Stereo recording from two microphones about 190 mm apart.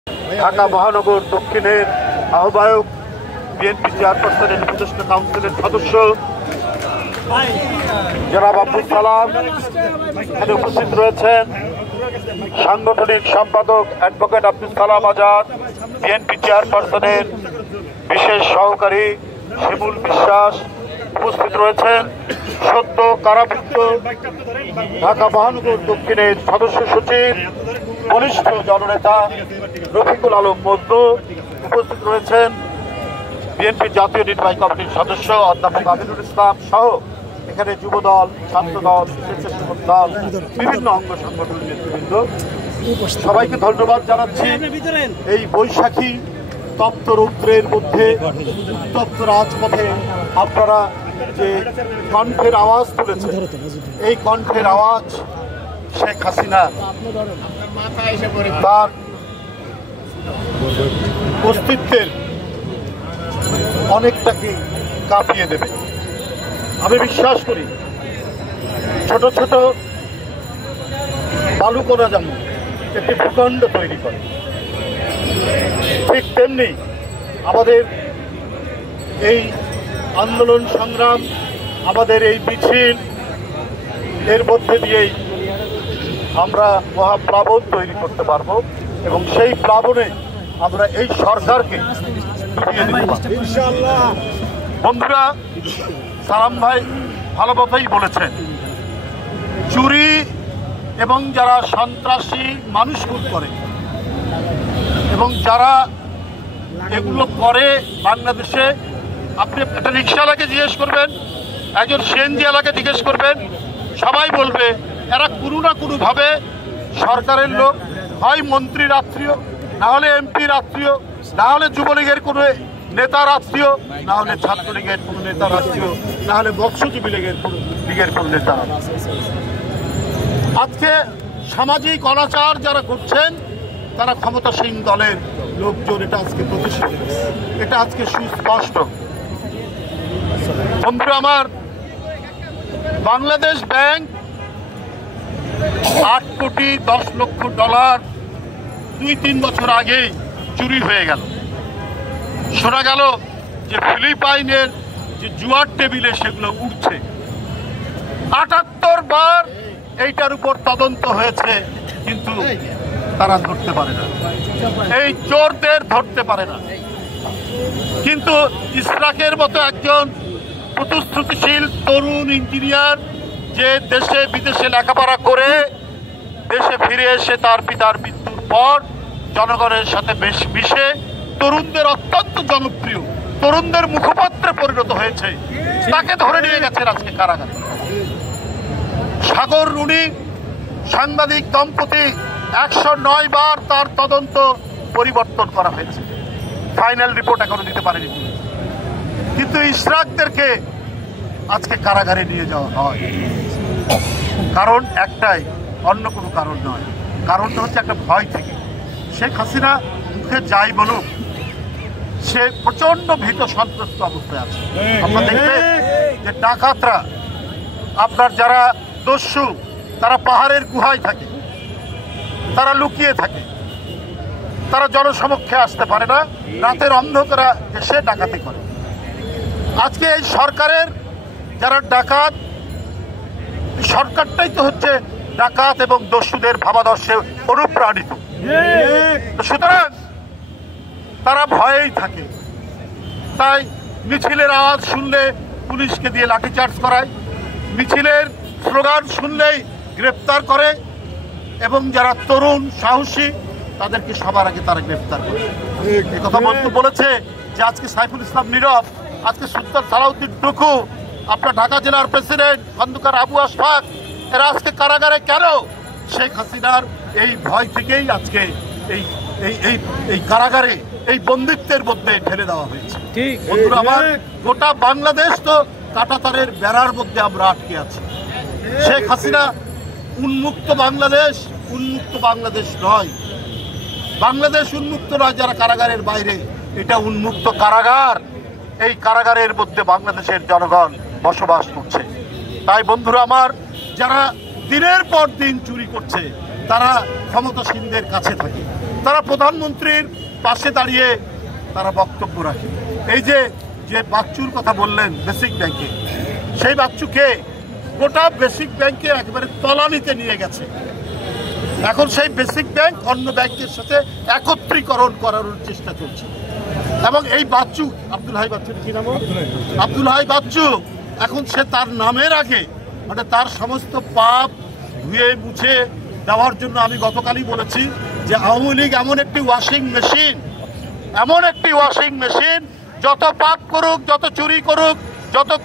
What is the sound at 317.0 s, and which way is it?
A man's voice, 20° right (ahead or behind).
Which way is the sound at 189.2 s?
10° right (ahead or behind).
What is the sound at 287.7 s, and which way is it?
A man's voice, 20° right (ahead or behind).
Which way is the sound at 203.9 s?
10° left (ahead or behind).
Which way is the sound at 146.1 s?
10° right (ahead or behind).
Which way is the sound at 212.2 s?
15° right (ahead or behind).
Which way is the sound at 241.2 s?
15° right (ahead or behind).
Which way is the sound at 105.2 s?
15° right (ahead or behind).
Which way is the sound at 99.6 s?
15° right (ahead or behind).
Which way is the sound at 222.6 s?
15° right (ahead or behind).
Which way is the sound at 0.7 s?
10° left (ahead or behind).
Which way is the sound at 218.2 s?
15° right (ahead or behind).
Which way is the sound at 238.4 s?
Centre (ahead or behind).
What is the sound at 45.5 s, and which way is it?
Speech, 20° left (ahead or behind).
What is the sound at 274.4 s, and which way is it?
A man's voice, 20° right (ahead or behind).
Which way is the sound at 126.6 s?
5° left (ahead or behind).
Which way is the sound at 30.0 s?
25° left (ahead or behind).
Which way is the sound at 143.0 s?
5° left (ahead or behind).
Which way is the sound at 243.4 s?
10° right (ahead or behind).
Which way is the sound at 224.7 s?
15° right (ahead or behind).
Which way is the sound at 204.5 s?
10° right (ahead or behind).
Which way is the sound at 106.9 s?
10° right (ahead or behind).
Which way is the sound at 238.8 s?
25° left (ahead or behind).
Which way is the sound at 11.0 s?
10° left (ahead or behind).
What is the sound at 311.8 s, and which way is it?
Speech, 15° right (ahead or behind).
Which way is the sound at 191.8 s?
20° right (ahead or behind).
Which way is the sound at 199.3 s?
15° right (ahead or behind).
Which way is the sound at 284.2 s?
20° right (ahead or behind).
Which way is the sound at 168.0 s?
10° right (ahead or behind).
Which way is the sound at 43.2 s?
Centre (ahead or behind).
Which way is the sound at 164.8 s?
10° right (ahead or behind).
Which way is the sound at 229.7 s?
20° right (ahead or behind).